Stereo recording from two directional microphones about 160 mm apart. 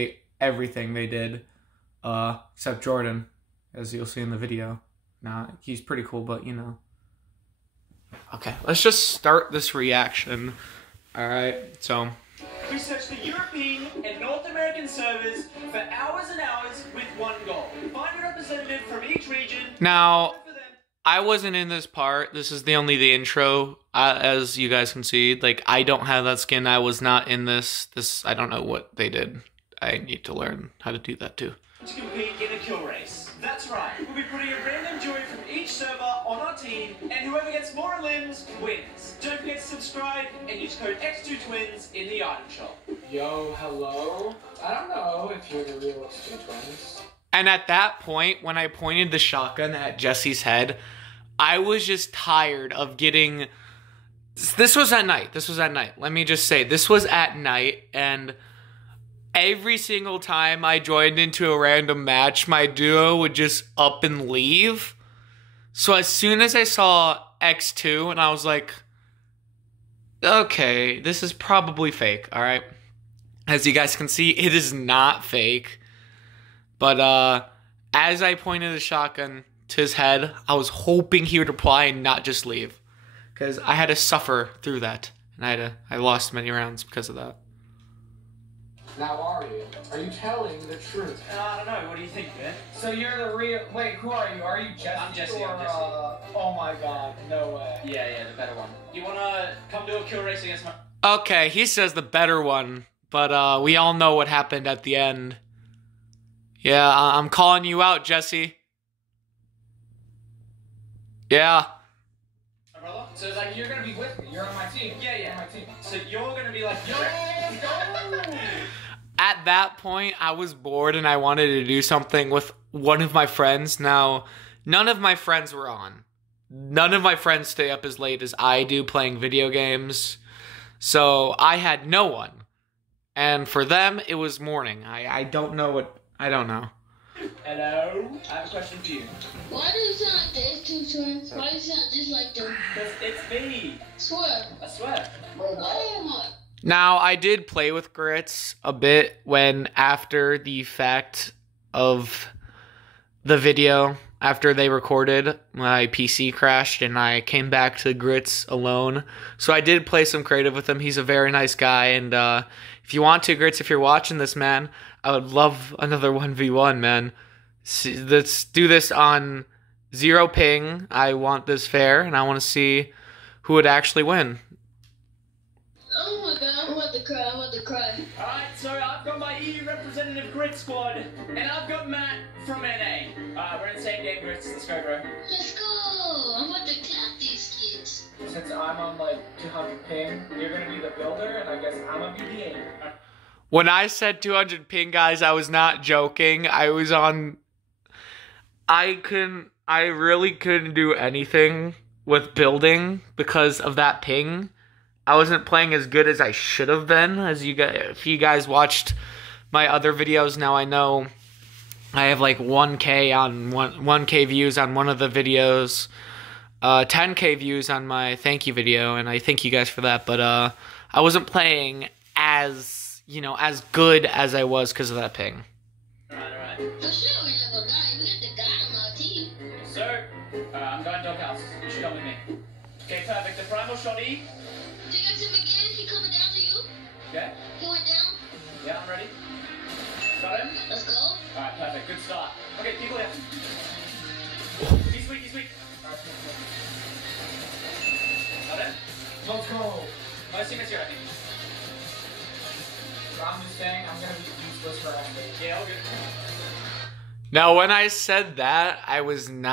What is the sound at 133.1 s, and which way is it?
Speech, 5° left (ahead or behind).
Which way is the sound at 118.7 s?
5° right (ahead or behind).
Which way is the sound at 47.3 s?
Centre (ahead or behind).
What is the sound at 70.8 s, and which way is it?
Speech, 5° right (ahead or behind).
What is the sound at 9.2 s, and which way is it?
Speech, 5° right (ahead or behind).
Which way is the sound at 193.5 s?
Centre (ahead or behind).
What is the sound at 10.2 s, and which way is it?
Speech, 5° left (ahead or behind).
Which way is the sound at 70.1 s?
5° right (ahead or behind).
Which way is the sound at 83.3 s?
15° right (ahead or behind).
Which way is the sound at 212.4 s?
10° left (ahead or behind).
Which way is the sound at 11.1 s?
10° right (ahead or behind).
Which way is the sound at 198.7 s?
5° left (ahead or behind).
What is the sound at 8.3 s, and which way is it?
Speech, centre (ahead or behind).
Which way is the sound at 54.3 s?
10° right (ahead or behind).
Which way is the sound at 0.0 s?
15° left (ahead or behind).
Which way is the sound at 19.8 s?
5° right (ahead or behind).